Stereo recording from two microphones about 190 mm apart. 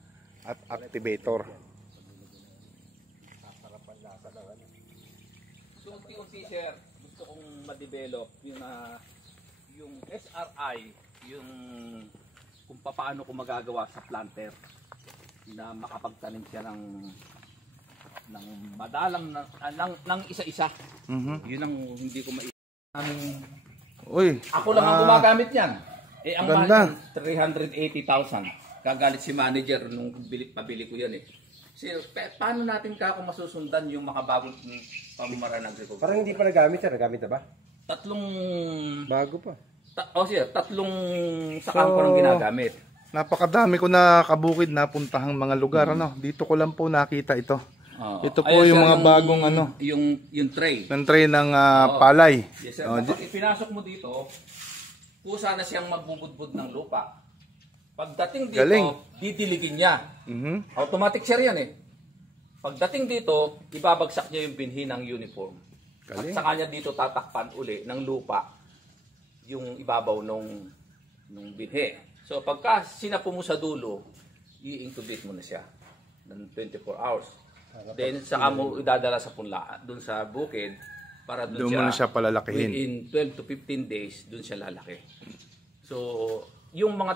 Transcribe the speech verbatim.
at activator. Sasarapan lasa daw ano. So unti-unti sir, gusto kong ma-develop yung uh, yung S R I, yung kung paano ko magagawa sa planter na makapagtanim siya ng ng madalang ng, ng, ng isa-isa. Mm-hmm. Yun ang hindi ko mai Uy, ako lang ang uh, gumagamit niyan. Eh ang mahal three hundred eighty thousand. Kagalit si manager nung pabili ko yan eh. Sir, paano natin ka kung masusundan yung makabagong pamamaraan ng agriculture? Parang hindi pa nagamit sir, nagamit na ba? Tatlong bago pa. Ta oh sir, tatlong sakang so, ko nang ginagamit. Napakadami ko na kabukid na puntahang mga lugar hmm. ano. Dito ko lang po nakita ito. Oh. Ito po ayun, yung mga yung, bagong ano, yung yung tray. Yung tray ng uh, oh. palay. Yes sir. Oh, kapag ipinasok mo dito, kusa na siyang magbubudbud ng lupa. Pagdating dito, galing. Didiligin niya. Mm-hmm. Automatic share yan eh. Pagdating dito, ibabagsak niya yung binhi ng uniform. Galing. At saka niya dito tatakpan uli ng lupa yung ibabaw nung, nung binhi. So pagka sinapo mo sa dulo, i-incubate mo na siya ng twenty-four hours. Then saka mo idadala sa punla, doon sa bukid para doon siya, siya palalakihin. Within twelve to fifteen days, doon siya lalaki. So yung mga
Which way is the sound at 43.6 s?
Centre (ahead or behind).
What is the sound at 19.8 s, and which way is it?
Speech, 25° right (ahead or behind).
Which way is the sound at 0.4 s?
15° right (ahead or behind).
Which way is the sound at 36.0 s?
65° right (ahead or behind).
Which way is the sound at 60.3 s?
10° right (ahead or behind).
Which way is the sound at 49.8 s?
55° right (ahead or behind).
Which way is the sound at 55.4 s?
65° right (ahead or behind).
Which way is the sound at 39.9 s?
10° right (ahead or behind).